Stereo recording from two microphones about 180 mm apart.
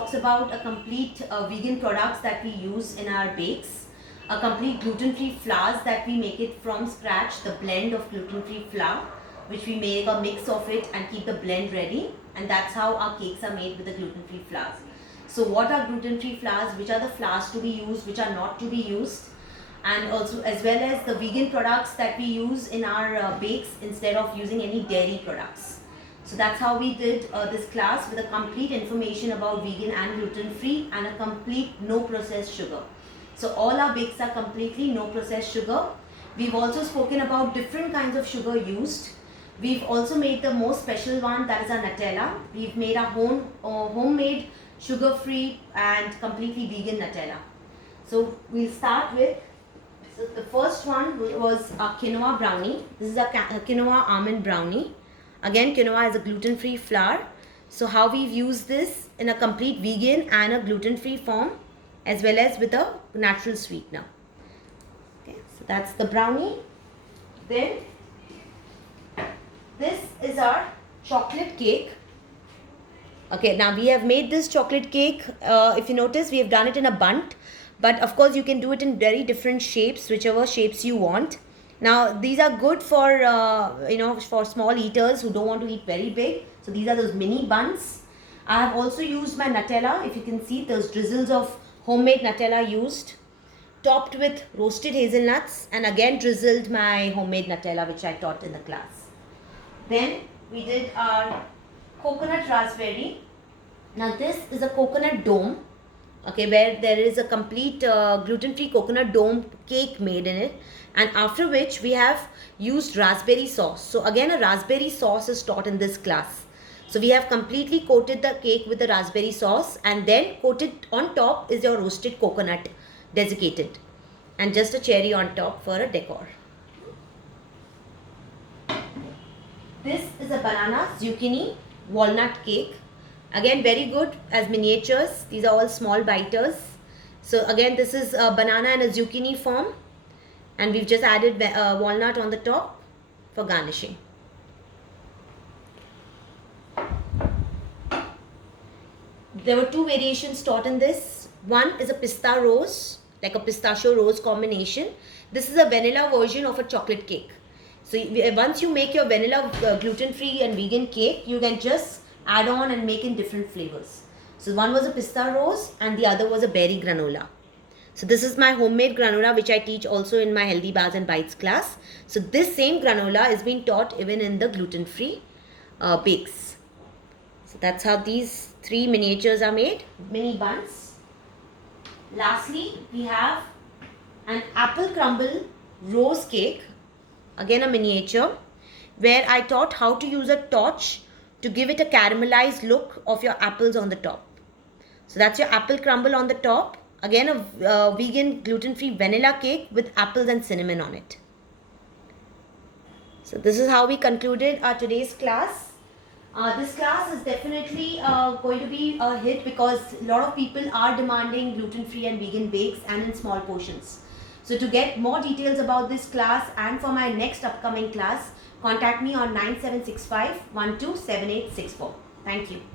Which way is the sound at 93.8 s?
50° right (ahead or behind).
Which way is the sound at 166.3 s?
60° right (ahead or behind).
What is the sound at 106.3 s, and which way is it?
A woman's voice, 45° right (ahead or behind).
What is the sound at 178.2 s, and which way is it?
A woman's voice, 60° right (ahead or behind).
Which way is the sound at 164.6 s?
20° right (ahead or behind).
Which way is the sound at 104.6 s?
25° right (ahead or behind).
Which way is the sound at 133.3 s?
45° right (ahead or behind).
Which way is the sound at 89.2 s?
10° right (ahead or behind).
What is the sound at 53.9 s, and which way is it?
A woman's voice, 55° right (ahead or behind).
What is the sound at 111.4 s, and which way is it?
A woman's voice, 60° right (ahead or behind).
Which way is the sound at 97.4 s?
25° right (ahead or behind).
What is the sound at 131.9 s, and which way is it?
Speech, 35° right (ahead or behind).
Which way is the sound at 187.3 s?
65° right (ahead or behind).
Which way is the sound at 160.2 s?
30° right (ahead or behind).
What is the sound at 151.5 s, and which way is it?
A woman's voice, 60° right (ahead or behind).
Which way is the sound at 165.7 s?
35° right (ahead or behind).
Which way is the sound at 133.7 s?
50° right (ahead or behind).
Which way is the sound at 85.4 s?
25° right (ahead or behind).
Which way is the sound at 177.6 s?
60° right (ahead or behind).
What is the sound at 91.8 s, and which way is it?
A woman's voice, 30° right (ahead or behind).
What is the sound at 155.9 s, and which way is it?
A woman's voice, 70° right (ahead or behind).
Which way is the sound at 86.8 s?
10° right (ahead or behind).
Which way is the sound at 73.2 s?
45° right (ahead or behind).